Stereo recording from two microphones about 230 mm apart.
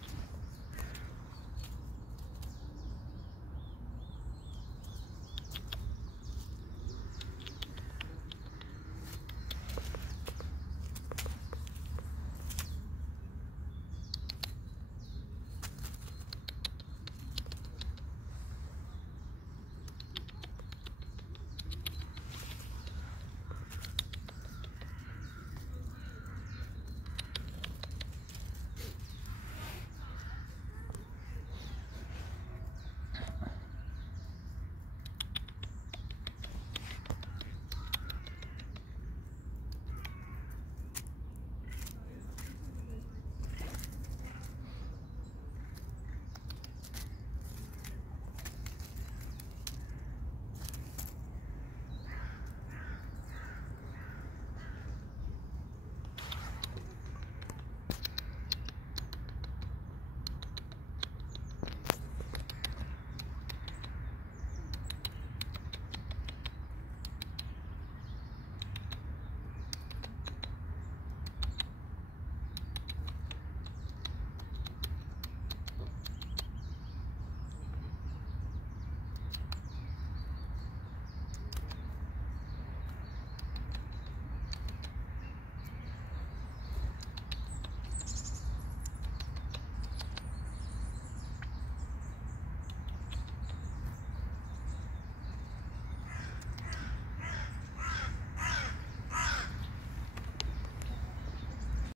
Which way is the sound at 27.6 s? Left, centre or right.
Centre.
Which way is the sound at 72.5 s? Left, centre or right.
Centre.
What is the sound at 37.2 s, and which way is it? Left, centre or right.
Crow, centre.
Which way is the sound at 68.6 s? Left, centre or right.
Centre.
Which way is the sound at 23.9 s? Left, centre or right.
Centre.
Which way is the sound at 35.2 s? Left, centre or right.
Centre.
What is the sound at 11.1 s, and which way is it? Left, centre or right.
Walk, right.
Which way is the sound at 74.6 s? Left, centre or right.
Centre.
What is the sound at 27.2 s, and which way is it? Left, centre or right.
Clip-clop, centre.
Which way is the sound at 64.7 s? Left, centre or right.
Centre.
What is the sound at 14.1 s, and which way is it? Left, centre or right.
Bird, centre.